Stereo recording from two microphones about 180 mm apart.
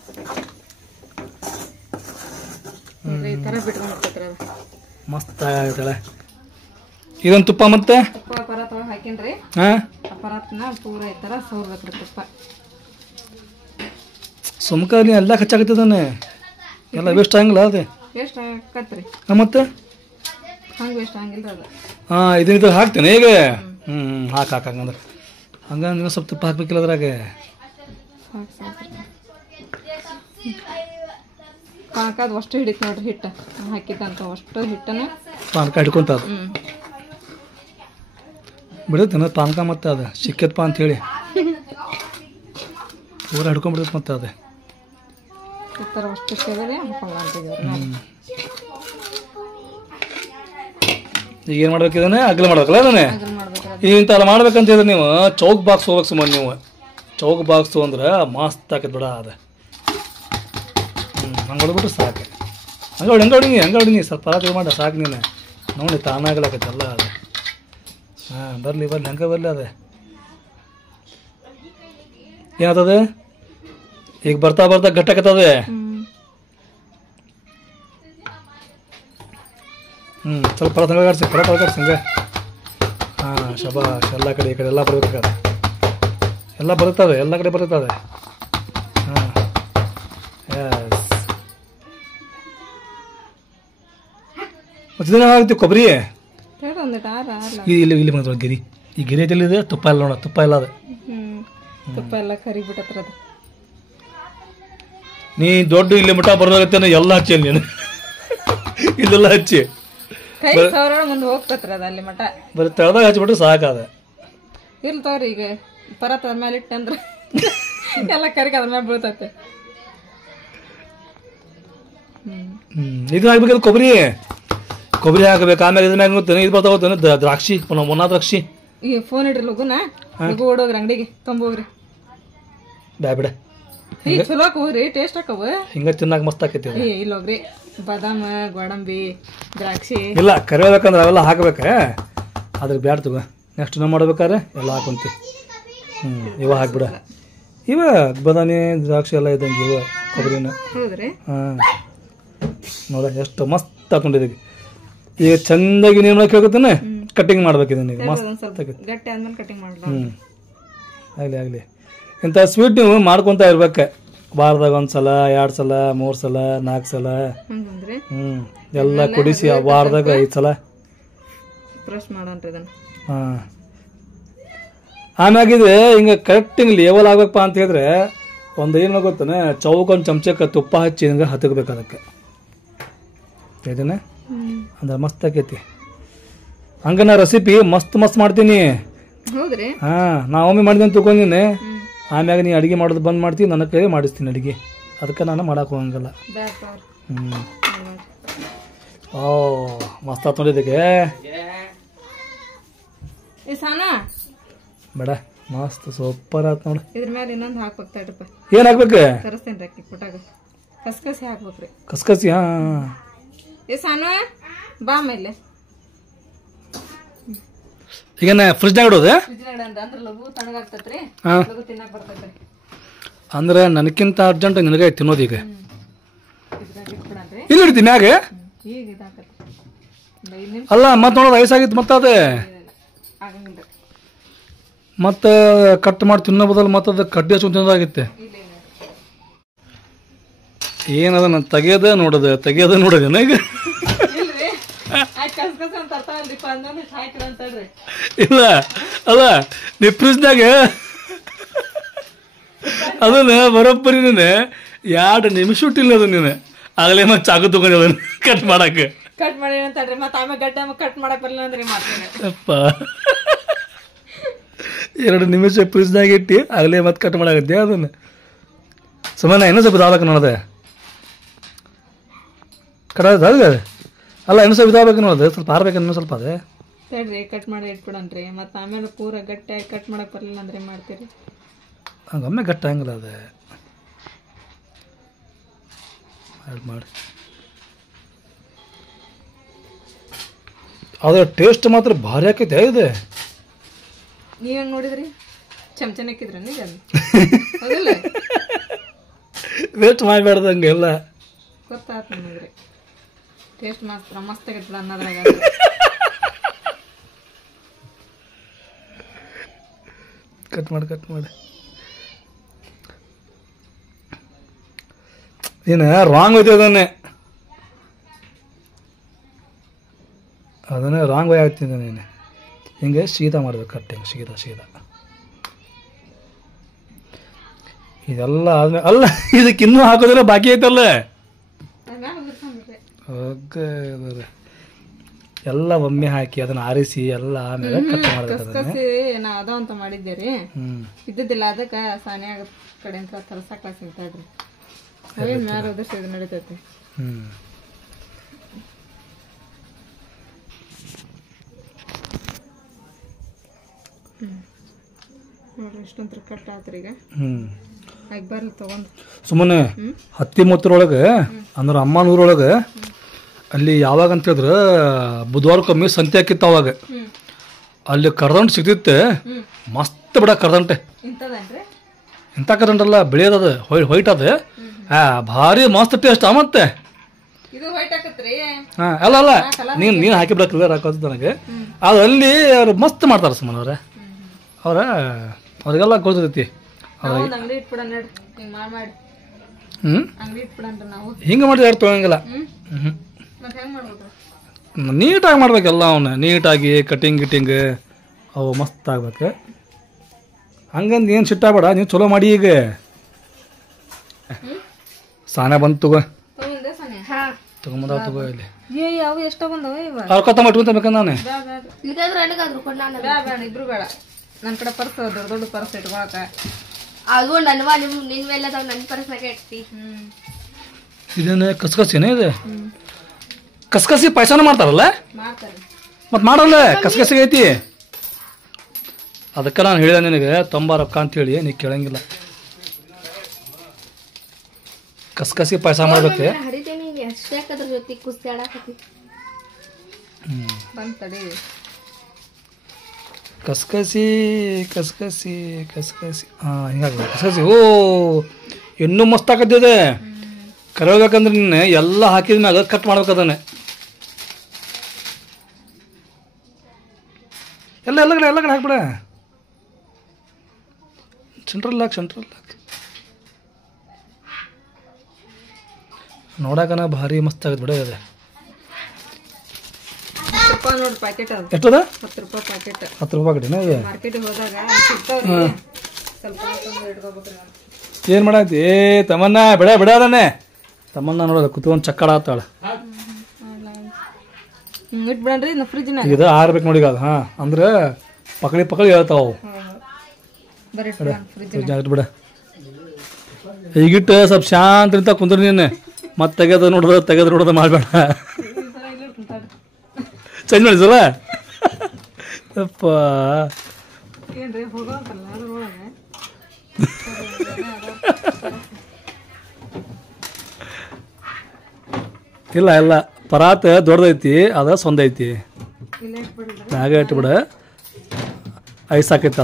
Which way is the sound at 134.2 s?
35° right (ahead or behind).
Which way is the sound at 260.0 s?
30° right (ahead or behind).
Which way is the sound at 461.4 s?
15° left (ahead or behind).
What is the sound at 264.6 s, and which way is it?
Speech, 20° left (ahead or behind).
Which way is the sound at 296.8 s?
20° left (ahead or behind).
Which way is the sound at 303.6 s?
35° right (ahead or behind).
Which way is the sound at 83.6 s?
10° left (ahead or behind).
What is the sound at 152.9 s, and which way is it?
Speech, 10° left (ahead or behind).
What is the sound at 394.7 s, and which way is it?
Speech, 10° left (ahead or behind).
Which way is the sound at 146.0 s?
5° left (ahead or behind).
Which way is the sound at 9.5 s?
5° left (ahead or behind).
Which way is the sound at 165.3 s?
5° left (ahead or behind).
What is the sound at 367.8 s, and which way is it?
Speech, 5° left (ahead or behind).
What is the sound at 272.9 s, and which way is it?
Speech, 10° left (ahead or behind).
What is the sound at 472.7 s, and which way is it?
A man's voice, 5° left (ahead or behind).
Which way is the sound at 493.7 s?
5° right (ahead or behind).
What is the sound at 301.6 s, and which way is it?
A woman's voice, 35° right (ahead or behind).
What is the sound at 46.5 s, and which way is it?
Speech, 30° right (ahead or behind).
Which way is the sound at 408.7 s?
15° right (ahead or behind).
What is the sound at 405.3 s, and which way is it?
Speech, 10° left (ahead or behind).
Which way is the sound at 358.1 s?
50° right (ahead or behind).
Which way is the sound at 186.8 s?
5° left (ahead or behind).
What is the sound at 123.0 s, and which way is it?
A man's voice, 10° left (ahead or behind).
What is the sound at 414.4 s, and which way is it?
Speech, 10° right (ahead or behind).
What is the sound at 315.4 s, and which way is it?
Speech, 15° left (ahead or behind).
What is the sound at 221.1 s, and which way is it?
Speech, 5° left (ahead or behind).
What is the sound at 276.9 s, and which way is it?
Speech, 40° right (ahead or behind).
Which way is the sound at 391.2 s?
5° left (ahead or behind).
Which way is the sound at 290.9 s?
15° left (ahead or behind).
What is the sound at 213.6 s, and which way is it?
Speech, 35° right (ahead or behind).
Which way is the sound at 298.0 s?
15° left (ahead or behind).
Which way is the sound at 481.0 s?
25° right (ahead or behind).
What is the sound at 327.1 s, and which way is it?
Speech, 20° left (ahead or behind).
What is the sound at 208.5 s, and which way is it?
A man's voice, 10° left (ahead or behind).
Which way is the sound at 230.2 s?
10° left (ahead or behind).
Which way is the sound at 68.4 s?
5° left (ahead or behind).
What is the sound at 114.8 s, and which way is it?
A woman's voice, 35° right (ahead or behind).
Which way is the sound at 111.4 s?
15° right (ahead or behind).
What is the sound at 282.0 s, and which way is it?
Speech, 15° left (ahead or behind).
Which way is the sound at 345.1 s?
55° right (ahead or behind).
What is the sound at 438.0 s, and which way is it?
Speech, 30° right (ahead or behind).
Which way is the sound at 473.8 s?
50° right (ahead or behind).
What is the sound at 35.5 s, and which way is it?
Speech, 5° right (ahead or behind).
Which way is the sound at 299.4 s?
20° left (ahead or behind).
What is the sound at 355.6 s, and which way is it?
Speech, 40° right (ahead or behind).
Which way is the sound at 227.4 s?
10° left (ahead or behind).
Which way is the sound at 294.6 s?
20° right (ahead or behind).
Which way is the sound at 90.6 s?
10° left (ahead or behind).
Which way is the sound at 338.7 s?
45° right (ahead or behind).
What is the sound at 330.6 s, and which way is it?
A man's voice, 5° left (ahead or behind).